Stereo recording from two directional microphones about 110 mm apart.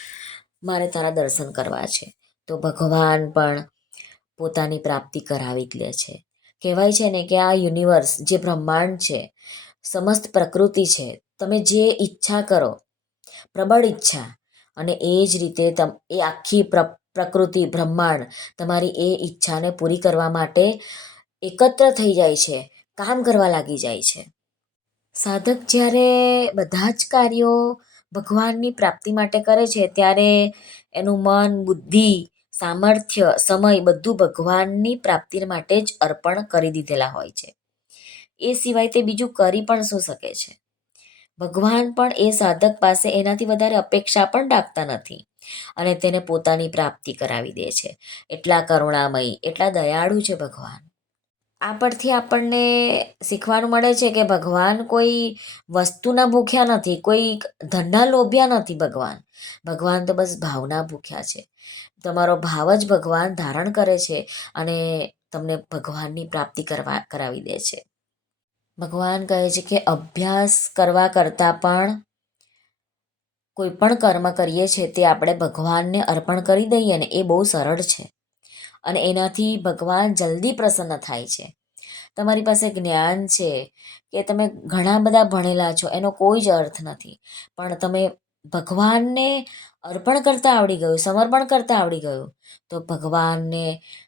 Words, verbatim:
મારે તારા દર્શન કરવા છે. તો ભગવાન પણ પોતાની પ્રાપ્તિ કરાવી જ લે છે. કહેવાય છે ને કે આ યુનિવર્સ જે બ્રહ્માંડ છે, સમસ્ત પ્રકૃતિ છે, તમે જે ઈચ્છા કરો, પ્રબળ ઈચ્છા, અને એ જ રીતે તમ એ આખી પ્ર પ્રકૃતિ બ્રહ્માંડ તમારી એ ઈચ્છાને પૂરી કરવા માટે એકત્ર થઈ જાય છે, કામ કરવા લાગી જાય છે. સાધક જ્યારે બધા જ કાર્યો ભગવાનની પ્રાપ્તિ માટે કરે છે ત્યારે એનું મન, બુદ્ધિ, સામર્થ્ય, સમય બધું ભગવાનની પ્રાપ્તિ માટે જ અર્પણ કરી દીધેલા હોય છે. એ સિવાય તે બીજું કરી પણ શું શકે છે? ભગવાન પણ એ સાધક પાસે એનાથી વધારે અપેક્ષા પણ રાખતા નથી અને તેને પોતાની પ્રાપ્તિ કરાવી દે છે. એટલા કરુણામય, એટલા દયાળુ છે ભગવાન. આ પરથી આપણને શીખવાનું મળે છે કે ભગવાન કોઈ વસ્તુના ભૂખ્યા નથી, કોઈ ધનના લોભ્યા નથી. ભગવાન ભગવાન તો બસ ભાવના ભૂખ્યા છે. તમારો ભાવ જ ભગવાન ધારણ કરે છે અને તમને ભગવાનની પ્રાપ્તિ કરવા કરાવી દે છે. ભગવાન કહે છે કે અભ્યાસ કરવા કરતાં પણ કોઈ પણ કર્મ કરીએ છીએ તે આપણે ભગવાનને અર્પણ કરી દઈએ ને એ બહુ સરળ છે અને એનાથી ભગવાન જલ્દી પ્રસન્ન થાય છે. તમારી પાસે જ્ઞાન છે કે તમે ઘણા બધા ભણેલા છો એનો કોઈ જ અર્થ નથી, પણ તમે ભગવાનને અર્પણ કરતાં આવડી ગયું, સમર્પણ કરતાં આવડી ગયું તો ભગવાનને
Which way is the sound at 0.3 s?
45° left (ahead or behind).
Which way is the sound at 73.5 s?
35° left (ahead or behind).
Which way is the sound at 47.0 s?
55° left (ahead or behind).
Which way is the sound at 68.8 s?
40° left (ahead or behind).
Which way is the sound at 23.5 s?
40° left (ahead or behind).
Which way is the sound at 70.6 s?
35° left (ahead or behind).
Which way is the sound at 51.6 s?
35° left (ahead or behind).